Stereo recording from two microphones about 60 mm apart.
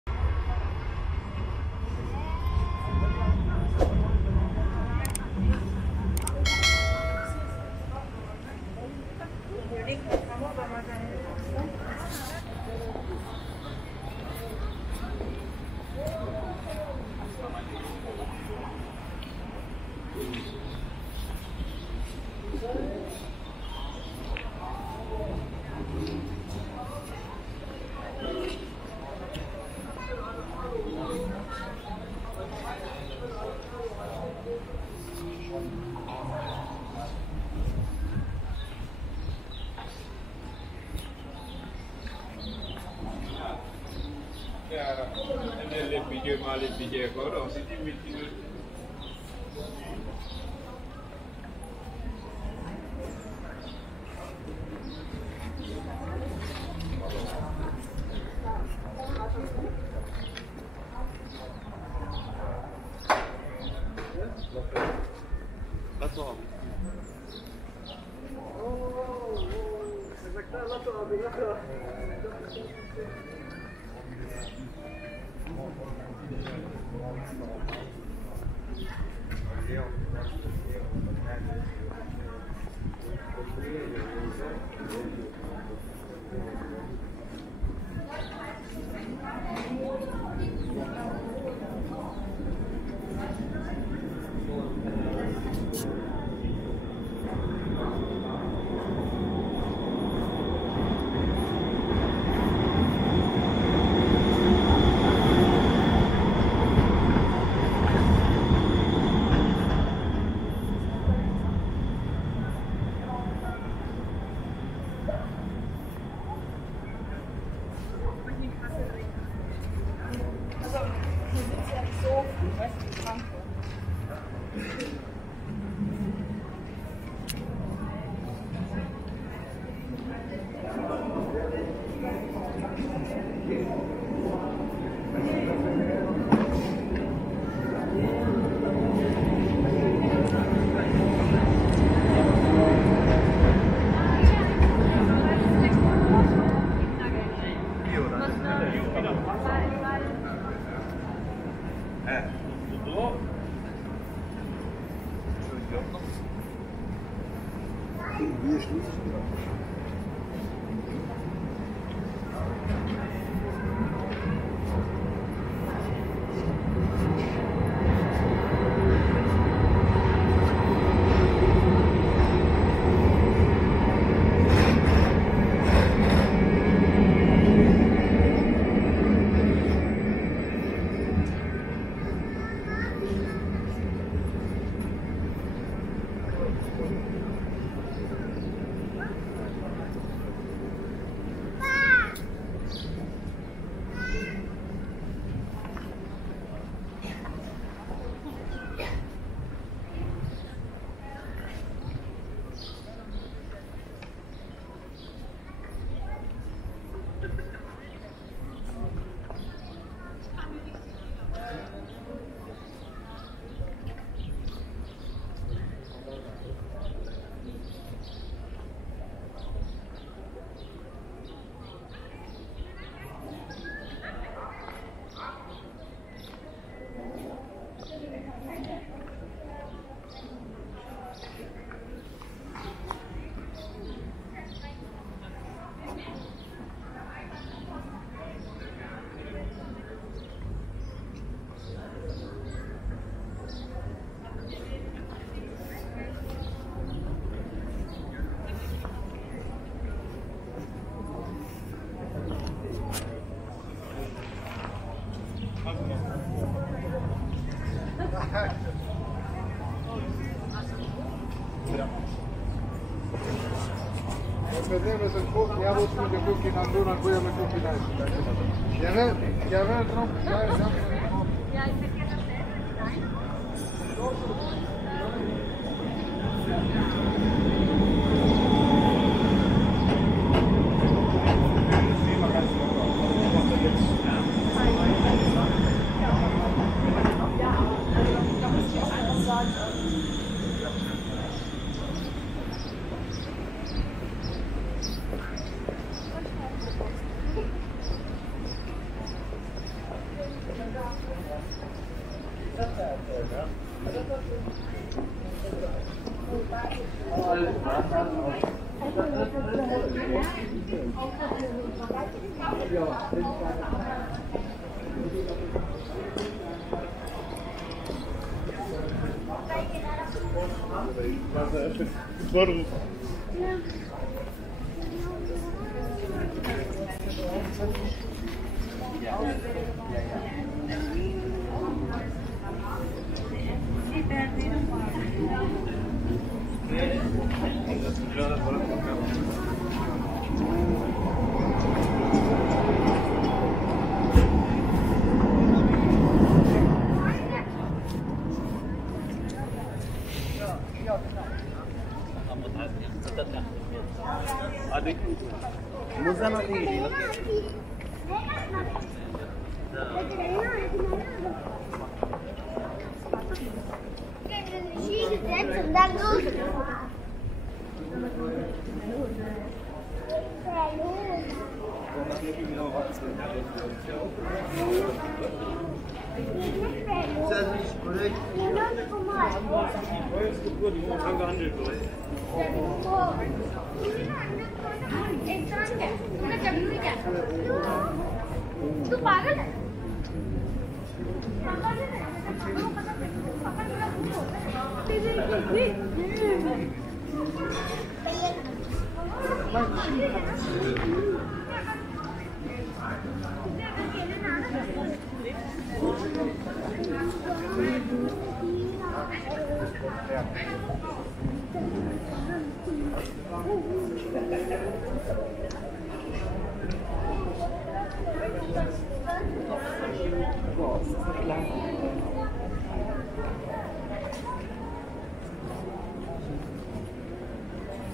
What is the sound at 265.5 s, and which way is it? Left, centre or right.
Speech, left.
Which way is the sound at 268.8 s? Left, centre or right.
Centre.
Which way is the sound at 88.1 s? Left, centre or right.
Centre.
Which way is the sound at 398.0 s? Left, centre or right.
Right.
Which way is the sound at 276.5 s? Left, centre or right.
Left.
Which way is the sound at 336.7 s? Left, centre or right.
Left.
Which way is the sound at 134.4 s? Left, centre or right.
Left.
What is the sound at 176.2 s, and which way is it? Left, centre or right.
Music, centre.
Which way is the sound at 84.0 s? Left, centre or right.
Centre.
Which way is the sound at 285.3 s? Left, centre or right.
Centre.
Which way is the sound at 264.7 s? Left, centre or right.
Left.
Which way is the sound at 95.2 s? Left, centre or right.
Centre.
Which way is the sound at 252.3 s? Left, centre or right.
Right.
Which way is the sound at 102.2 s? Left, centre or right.
Left.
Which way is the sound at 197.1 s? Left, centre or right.
Centre.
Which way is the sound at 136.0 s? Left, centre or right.
Left.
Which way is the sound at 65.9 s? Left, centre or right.
Centre.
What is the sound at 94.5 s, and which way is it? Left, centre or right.
Vehicle, left.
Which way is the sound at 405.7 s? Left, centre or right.
Centre.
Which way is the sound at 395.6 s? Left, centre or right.
Right.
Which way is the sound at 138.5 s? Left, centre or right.
Left.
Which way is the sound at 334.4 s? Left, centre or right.
Centre.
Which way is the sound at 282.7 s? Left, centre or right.
Centre.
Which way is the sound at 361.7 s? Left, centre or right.
Centre.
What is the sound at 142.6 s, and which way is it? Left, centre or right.
Train, centre.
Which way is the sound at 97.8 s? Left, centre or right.
Left.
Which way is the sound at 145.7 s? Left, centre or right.
Centre.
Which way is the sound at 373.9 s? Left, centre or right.
Centre.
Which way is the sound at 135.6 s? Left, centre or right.
Left.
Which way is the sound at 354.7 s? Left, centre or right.
Centre.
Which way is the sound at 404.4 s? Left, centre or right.
Centre.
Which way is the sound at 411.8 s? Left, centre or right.
Centre.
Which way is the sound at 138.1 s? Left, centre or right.
Left.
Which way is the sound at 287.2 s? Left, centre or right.
Left.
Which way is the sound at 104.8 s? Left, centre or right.
Centre.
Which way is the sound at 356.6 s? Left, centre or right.
Centre.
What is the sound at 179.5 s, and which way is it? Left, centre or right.
Vehicle, centre.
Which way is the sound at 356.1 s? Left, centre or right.
Centre.